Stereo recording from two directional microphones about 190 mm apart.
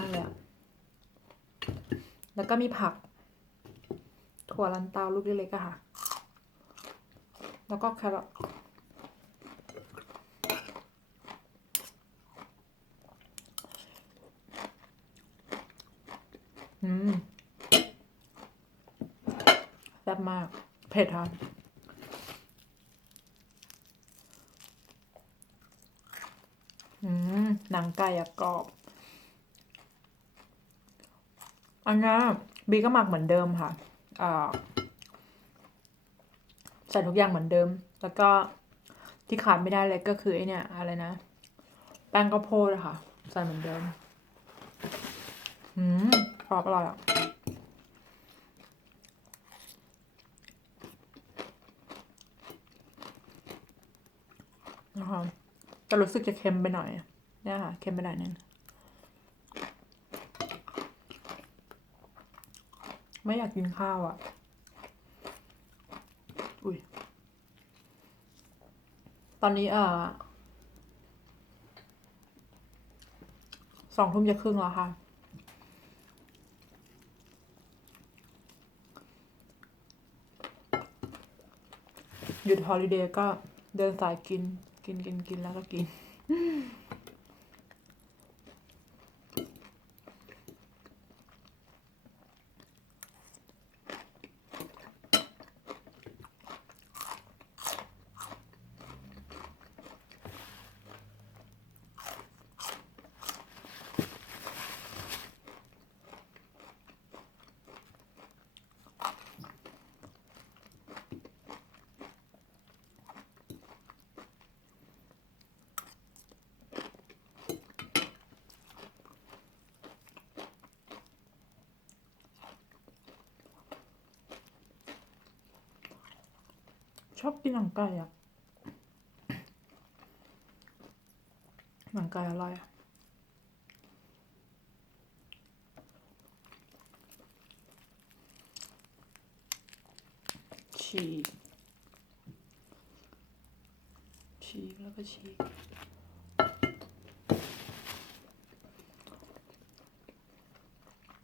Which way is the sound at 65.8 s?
15° right (ahead or behind).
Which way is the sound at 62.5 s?
15° right (ahead or behind).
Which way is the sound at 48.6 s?
10° right (ahead or behind).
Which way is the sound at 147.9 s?
10° left (ahead or behind).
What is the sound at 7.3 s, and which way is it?
Speech, 15° right (ahead or behind).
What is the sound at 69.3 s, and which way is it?
Speech, 15° right (ahead or behind).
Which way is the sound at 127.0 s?
15° right (ahead or behind).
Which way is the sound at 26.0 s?
15° right (ahead or behind).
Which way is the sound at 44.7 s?
10° left (ahead or behind).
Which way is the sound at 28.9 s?
15° right (ahead or behind).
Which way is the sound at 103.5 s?
5° left (ahead or behind).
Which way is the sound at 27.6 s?
15° right (ahead or behind).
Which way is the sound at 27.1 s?
15° right (ahead or behind).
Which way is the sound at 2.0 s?
15° right (ahead or behind).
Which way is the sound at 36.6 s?
15° right (ahead or behind).